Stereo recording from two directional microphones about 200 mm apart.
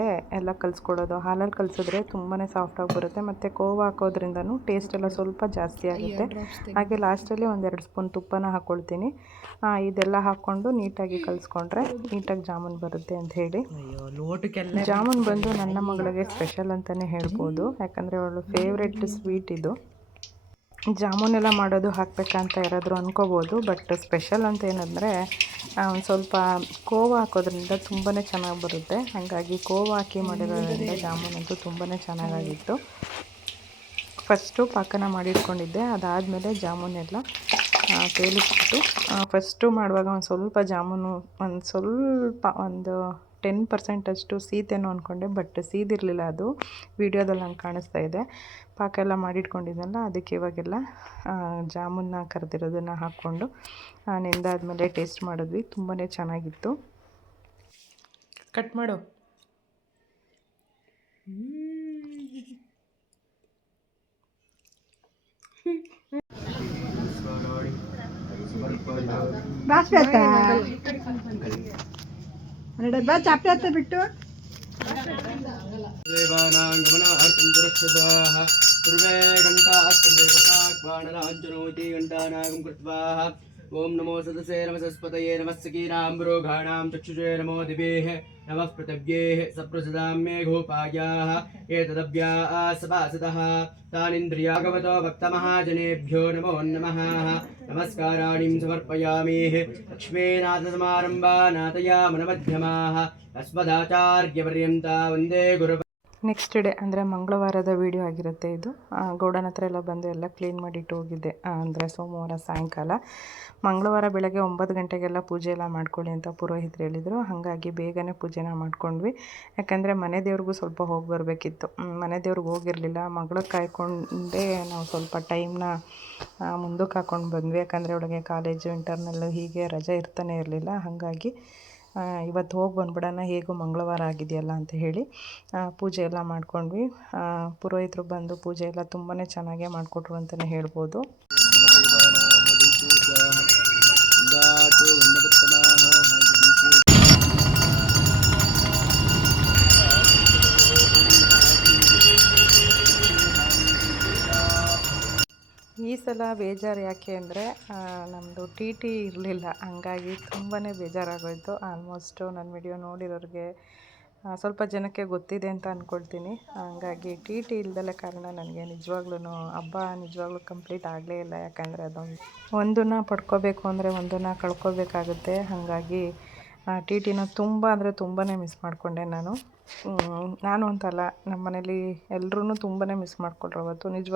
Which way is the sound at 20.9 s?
Centre (ahead or behind).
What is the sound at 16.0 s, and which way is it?
A woman's voice, 5° right (ahead or behind).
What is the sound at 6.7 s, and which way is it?
A woman's voice, 5° right (ahead or behind).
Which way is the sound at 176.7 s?
Centre (ahead or behind).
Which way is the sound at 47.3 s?
20° right (ahead or behind).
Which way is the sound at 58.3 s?
25° right (ahead or behind).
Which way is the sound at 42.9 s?
10° right (ahead or behind).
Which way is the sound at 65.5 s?
15° left (ahead or behind).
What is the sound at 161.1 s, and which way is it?
A woman's voice, centre (ahead or behind).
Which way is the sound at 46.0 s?
Centre (ahead or behind).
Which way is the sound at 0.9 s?
5° right (ahead or behind).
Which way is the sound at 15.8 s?
25° right (ahead or behind).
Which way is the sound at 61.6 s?
55° left (ahead or behind).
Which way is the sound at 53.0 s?
15° right (ahead or behind).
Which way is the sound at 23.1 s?
15° right (ahead or behind).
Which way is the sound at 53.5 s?
Centre (ahead or behind).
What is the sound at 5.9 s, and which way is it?
A woman's voice, 25° right (ahead or behind).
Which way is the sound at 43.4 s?
Centre (ahead or behind).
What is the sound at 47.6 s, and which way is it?
Speech, centre (ahead or behind).